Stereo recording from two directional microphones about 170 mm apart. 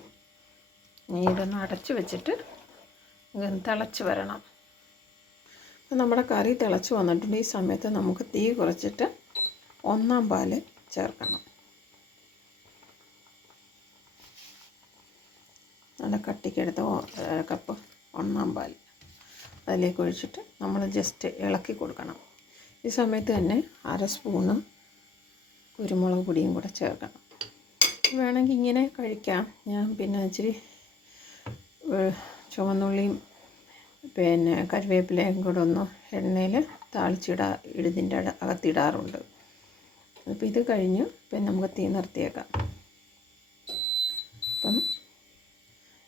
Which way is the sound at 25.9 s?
30° left (ahead or behind).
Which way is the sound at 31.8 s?
15° left (ahead or behind).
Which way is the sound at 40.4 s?
10° left (ahead or behind).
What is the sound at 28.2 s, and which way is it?
Speech, 10° left (ahead or behind).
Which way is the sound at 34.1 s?
10° left (ahead or behind).